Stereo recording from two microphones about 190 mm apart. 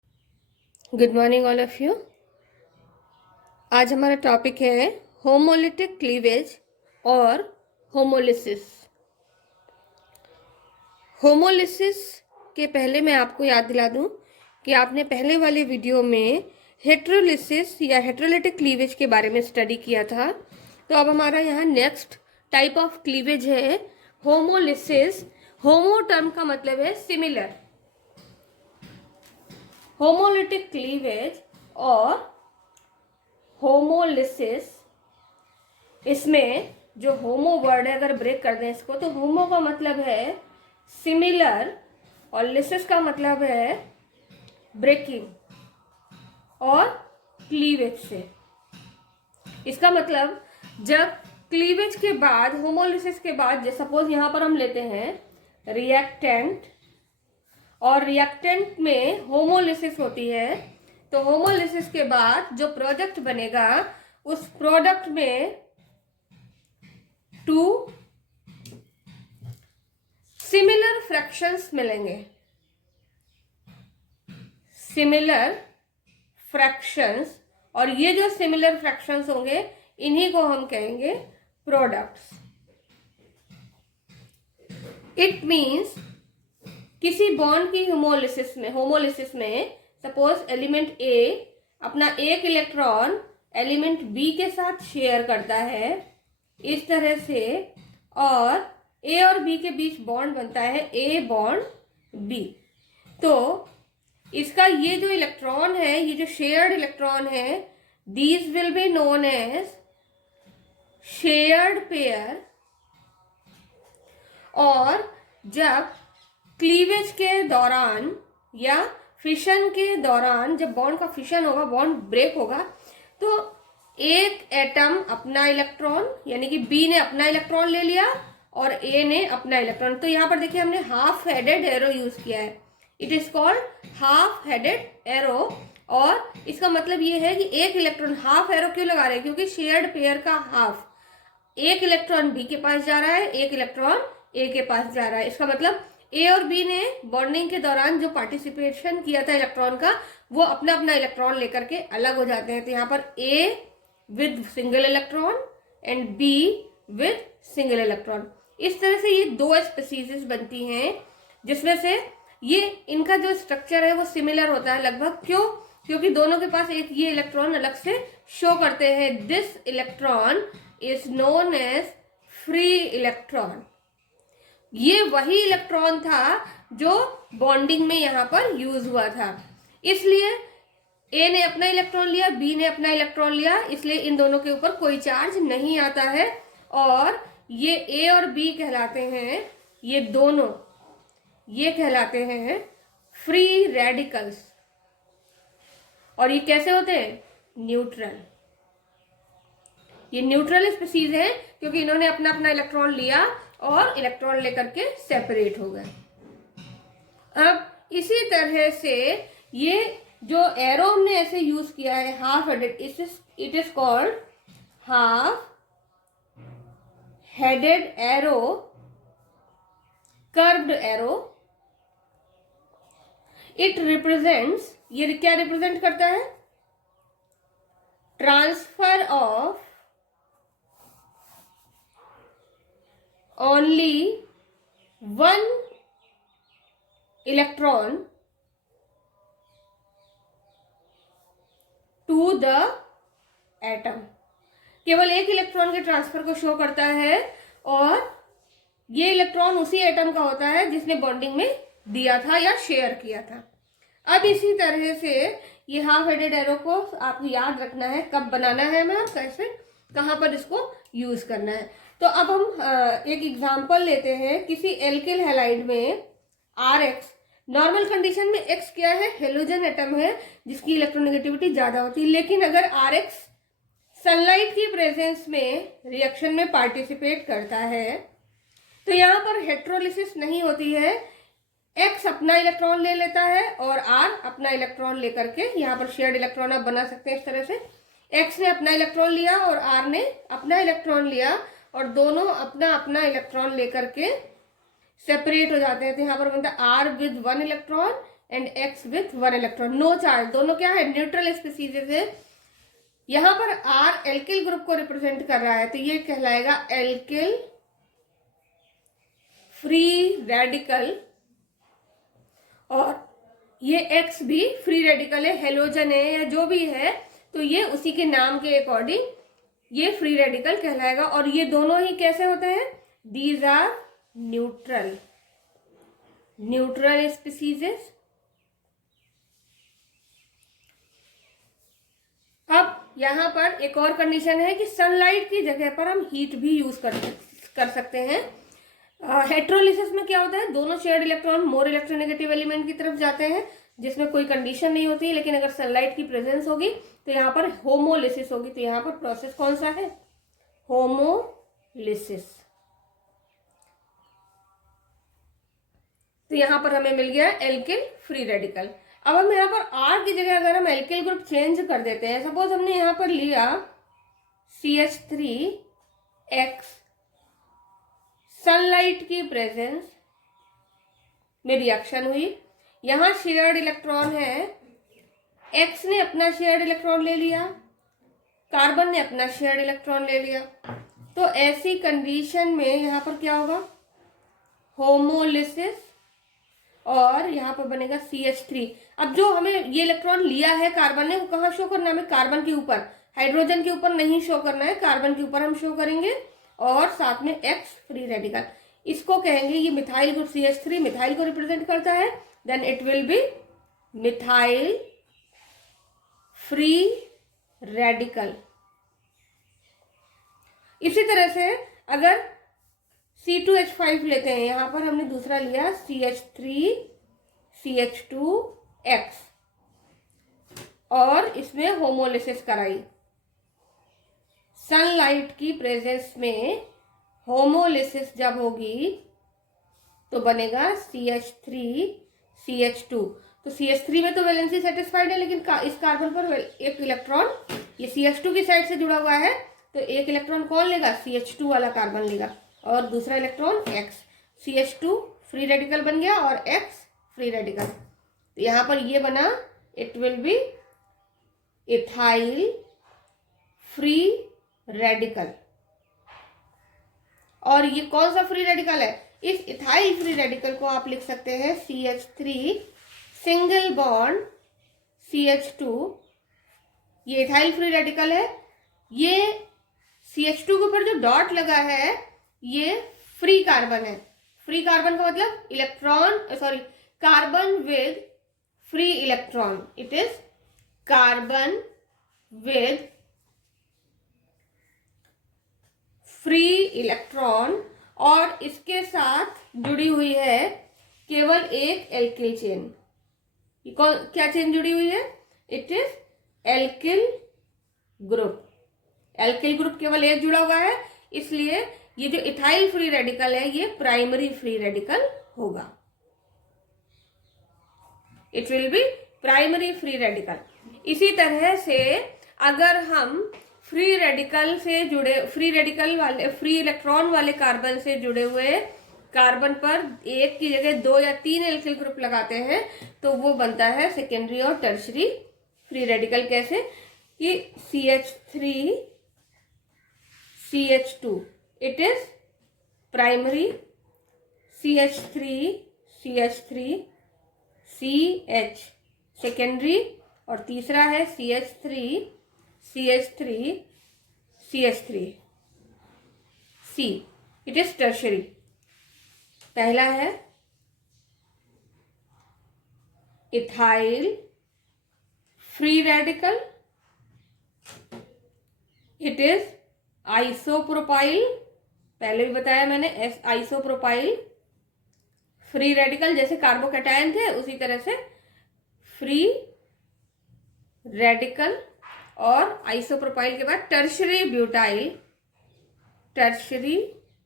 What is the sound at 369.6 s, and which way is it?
A woman's voice, 35° left (ahead or behind).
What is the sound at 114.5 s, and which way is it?
A woman's voice, 50° left (ahead or behind).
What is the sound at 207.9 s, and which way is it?
A woman's voice, 50° left (ahead or behind).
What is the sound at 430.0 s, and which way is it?
A woman's voice, 35° left (ahead or behind).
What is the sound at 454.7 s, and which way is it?
A woman's voice, 35° left (ahead or behind).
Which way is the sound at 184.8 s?
45° left (ahead or behind).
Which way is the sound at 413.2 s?
35° left (ahead or behind).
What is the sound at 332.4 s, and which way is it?
A woman's voice, 45° left (ahead or behind).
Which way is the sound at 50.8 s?
55° left (ahead or behind).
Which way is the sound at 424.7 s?
35° left (ahead or behind).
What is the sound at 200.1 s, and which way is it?
A woman's voice, 45° left (ahead or behind).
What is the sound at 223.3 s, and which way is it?
A woman's voice, 30° left (ahead or behind).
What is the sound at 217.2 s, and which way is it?
A woman's voice, 30° left (ahead or behind).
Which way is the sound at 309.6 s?
40° left (ahead or behind).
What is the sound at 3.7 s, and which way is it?
A woman's voice, 60° left (ahead or behind).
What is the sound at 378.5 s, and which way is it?
A woman's voice, 35° left (ahead or behind).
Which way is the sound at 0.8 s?
45° left (ahead or behind).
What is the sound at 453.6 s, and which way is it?
Music, 30° left (ahead or behind).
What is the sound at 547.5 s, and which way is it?
A woman's voice, 40° left (ahead or behind).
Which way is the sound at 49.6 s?
40° left (ahead or behind).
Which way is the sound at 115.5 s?
45° left (ahead or behind).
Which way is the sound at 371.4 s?
35° left (ahead or behind).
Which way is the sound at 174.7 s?
45° left (ahead or behind).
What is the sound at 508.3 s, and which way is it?
A woman's voice, 45° left (ahead or behind).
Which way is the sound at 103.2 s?
40° left (ahead or behind).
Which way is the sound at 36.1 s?
35° left (ahead or behind).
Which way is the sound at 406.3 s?
40° left (ahead or behind).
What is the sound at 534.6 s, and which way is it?
A woman's voice, 35° left (ahead or behind).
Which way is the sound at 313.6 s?
40° left (ahead or behind).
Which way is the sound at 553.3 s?
35° left (ahead or behind).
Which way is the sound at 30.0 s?
30° left (ahead or behind).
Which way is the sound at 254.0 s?
45° left (ahead or behind).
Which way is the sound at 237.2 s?
35° left (ahead or behind).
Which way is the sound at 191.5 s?
45° left (ahead or behind).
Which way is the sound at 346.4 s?
40° left (ahead or behind).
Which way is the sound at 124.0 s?
40° left (ahead or behind).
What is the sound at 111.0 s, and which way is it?
A woman's voice, 40° left (ahead or behind).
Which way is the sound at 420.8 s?
35° left (ahead or behind).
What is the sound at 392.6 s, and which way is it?
A woman's voice, 35° left (ahead or behind).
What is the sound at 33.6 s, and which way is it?
A woman's voice, 30° left (ahead or behind).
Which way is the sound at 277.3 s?
40° left (ahead or behind).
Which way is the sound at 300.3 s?
40° left (ahead or behind).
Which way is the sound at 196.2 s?
45° left (ahead or behind).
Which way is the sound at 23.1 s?
50° left (ahead or behind).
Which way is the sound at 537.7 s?
35° left (ahead or behind).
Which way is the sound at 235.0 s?
35° left (ahead or behind).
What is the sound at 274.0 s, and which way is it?
A woman's voice, 40° left (ahead or behind).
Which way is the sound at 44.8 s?
40° left (ahead or behind).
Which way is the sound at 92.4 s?
35° left (ahead or behind).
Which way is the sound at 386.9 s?
35° left (ahead or behind).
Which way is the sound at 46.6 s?
40° left (ahead or behind).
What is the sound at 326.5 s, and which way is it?
A woman's voice, 40° left (ahead or behind).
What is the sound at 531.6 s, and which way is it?
A woman's voice, 30° left (ahead or behind).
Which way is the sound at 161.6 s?
45° left (ahead or behind).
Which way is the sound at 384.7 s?
35° left (ahead or behind).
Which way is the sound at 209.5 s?
35° left (ahead or behind).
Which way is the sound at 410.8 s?
35° left (ahead or behind).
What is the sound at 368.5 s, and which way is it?
A woman's voice, 35° left (ahead or behind).